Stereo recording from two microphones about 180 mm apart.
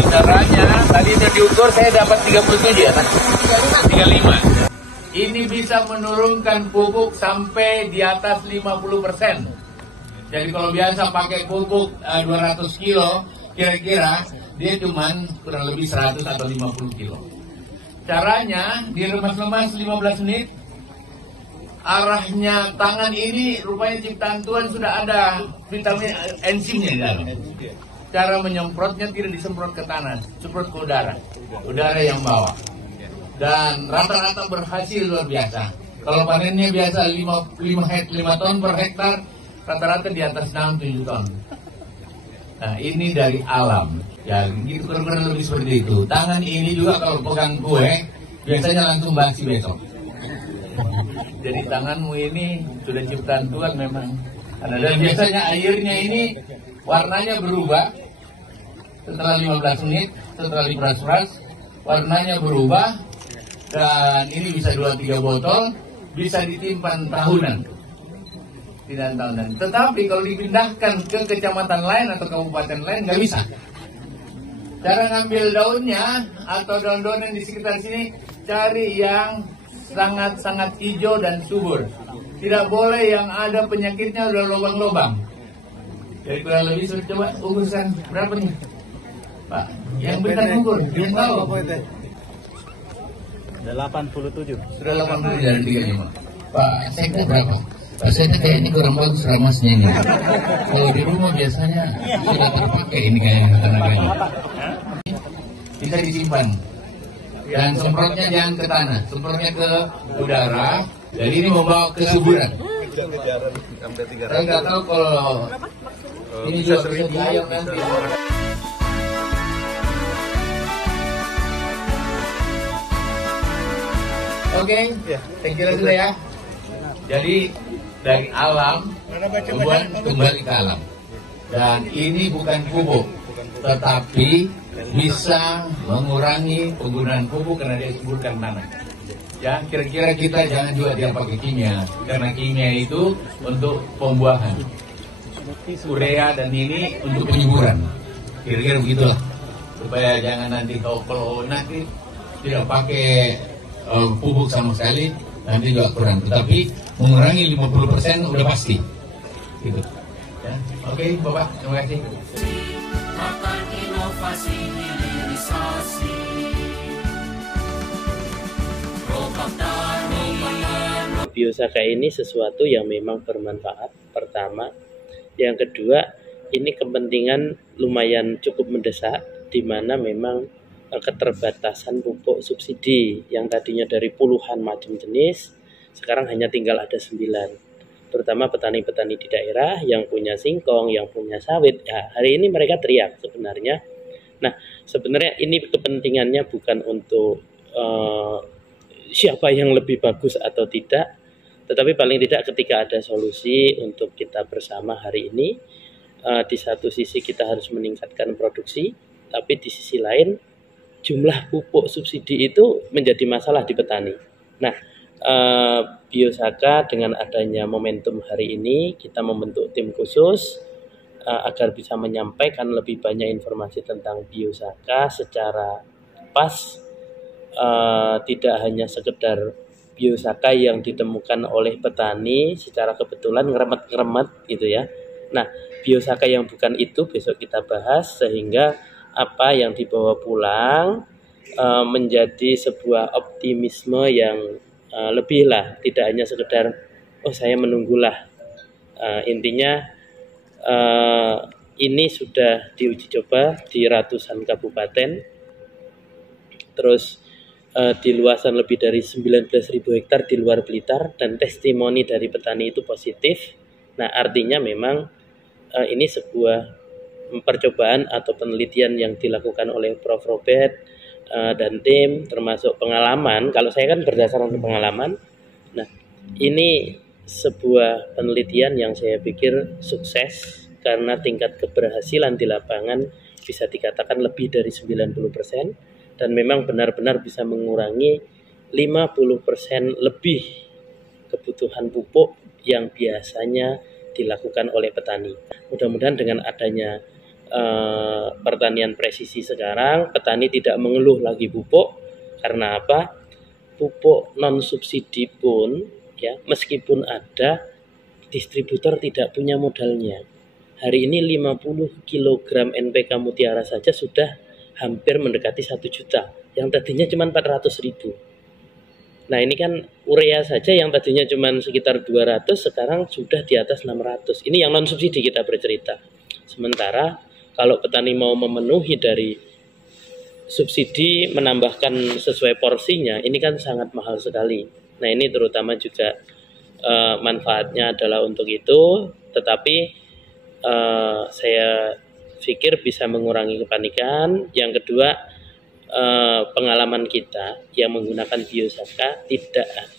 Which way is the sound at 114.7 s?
70° right (ahead or behind).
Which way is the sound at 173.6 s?
5° left (ahead or behind).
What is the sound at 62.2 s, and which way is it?
A man's voice, 50° right (ahead or behind).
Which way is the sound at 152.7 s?
40° right (ahead or behind).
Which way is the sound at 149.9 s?
40° right (ahead or behind).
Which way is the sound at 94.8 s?
65° right (ahead or behind).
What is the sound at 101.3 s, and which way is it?
A man's voice, 55° right (ahead or behind).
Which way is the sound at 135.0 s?
50° right (ahead or behind).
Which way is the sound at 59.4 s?
50° right (ahead or behind).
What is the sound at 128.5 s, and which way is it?
A man's voice, 55° right (ahead or behind).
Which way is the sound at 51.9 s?
15° right (ahead or behind).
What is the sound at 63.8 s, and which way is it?
A man's voice, 45° right (ahead or behind).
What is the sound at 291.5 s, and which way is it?
Speech, 5° left (ahead or behind).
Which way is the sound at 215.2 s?
10° left (ahead or behind).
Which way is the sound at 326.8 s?
Centre (ahead or behind).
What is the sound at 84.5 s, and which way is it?
A man's voice, 50° right (ahead or behind).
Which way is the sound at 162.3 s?
Centre (ahead or behind).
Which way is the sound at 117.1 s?
20° left (ahead or behind).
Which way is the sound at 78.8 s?
15° right (ahead or behind).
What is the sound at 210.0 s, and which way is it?
Speech, 5° left (ahead or behind).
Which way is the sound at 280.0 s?
10° left (ahead or behind).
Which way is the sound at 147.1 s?
45° right (ahead or behind).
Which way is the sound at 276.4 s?
10° left (ahead or behind).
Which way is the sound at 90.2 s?
45° right (ahead or behind).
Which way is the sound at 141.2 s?
40° right (ahead or behind).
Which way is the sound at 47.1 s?
40° right (ahead or behind).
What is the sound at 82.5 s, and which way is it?
A man's voice, 50° right (ahead or behind).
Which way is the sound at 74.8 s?
50° right (ahead or behind).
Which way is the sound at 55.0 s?
55° right (ahead or behind).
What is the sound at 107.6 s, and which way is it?
A man's voice, 60° right (ahead or behind).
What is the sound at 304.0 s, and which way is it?
A man's voice, 5° left (ahead or behind).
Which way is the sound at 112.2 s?
45° right (ahead or behind).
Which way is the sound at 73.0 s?
45° right (ahead or behind).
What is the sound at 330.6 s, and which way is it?
Speech, 10° left (ahead or behind).